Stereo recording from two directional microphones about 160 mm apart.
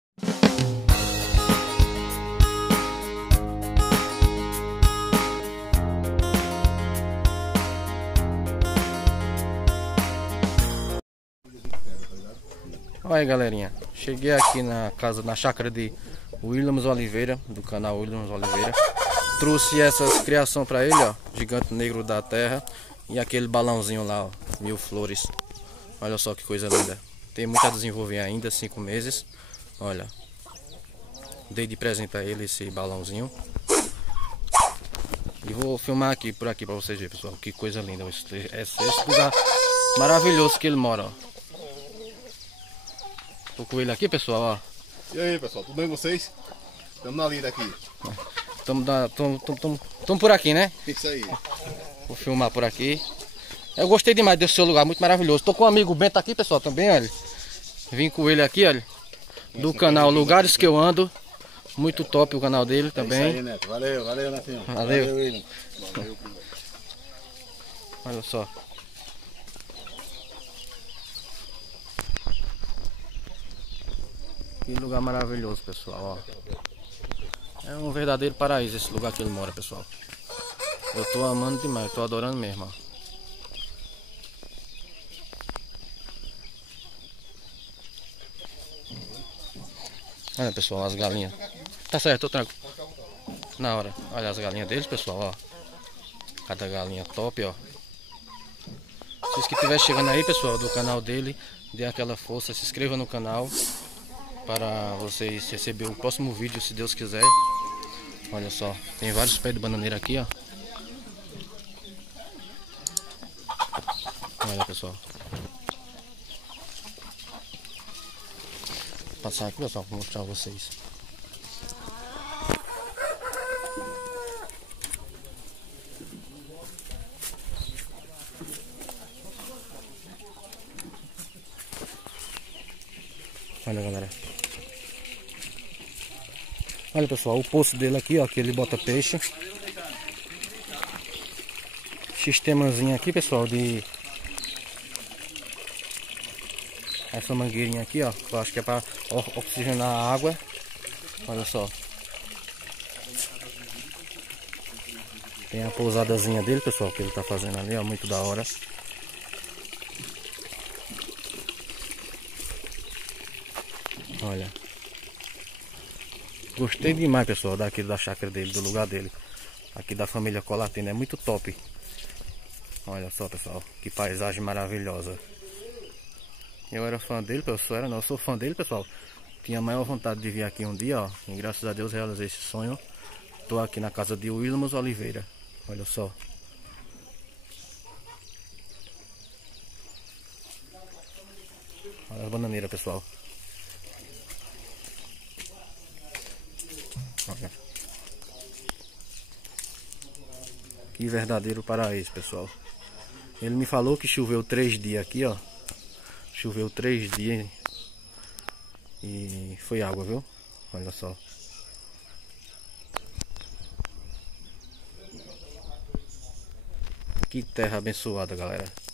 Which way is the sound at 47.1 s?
15° right (ahead or behind).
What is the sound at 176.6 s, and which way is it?
Speech, 10° right (ahead or behind).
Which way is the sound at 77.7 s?
Centre (ahead or behind).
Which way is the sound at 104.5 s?
10° right (ahead or behind).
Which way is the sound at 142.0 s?
10° right (ahead or behind).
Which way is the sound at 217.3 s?
Centre (ahead or behind).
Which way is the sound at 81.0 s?
20° left (ahead or behind).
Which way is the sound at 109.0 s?
Centre (ahead or behind).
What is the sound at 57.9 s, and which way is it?
Speech, 10° right (ahead or behind).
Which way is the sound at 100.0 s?
5° right (ahead or behind).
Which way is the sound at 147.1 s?
10° right (ahead or behind).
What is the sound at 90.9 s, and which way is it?
Speech, 15° right (ahead or behind).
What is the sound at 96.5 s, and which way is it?
Speech, 10° right (ahead or behind).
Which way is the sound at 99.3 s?
10° right (ahead or behind).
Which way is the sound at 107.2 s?
Centre (ahead or behind).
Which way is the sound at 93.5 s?
10° right (ahead or behind).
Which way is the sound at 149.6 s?
5° right (ahead or behind).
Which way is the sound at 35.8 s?
5° right (ahead or behind).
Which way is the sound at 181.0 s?
5° left (ahead or behind).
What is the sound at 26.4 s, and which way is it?
Speech, 5° left (ahead or behind).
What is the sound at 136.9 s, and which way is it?
Speech, 20° right (ahead or behind).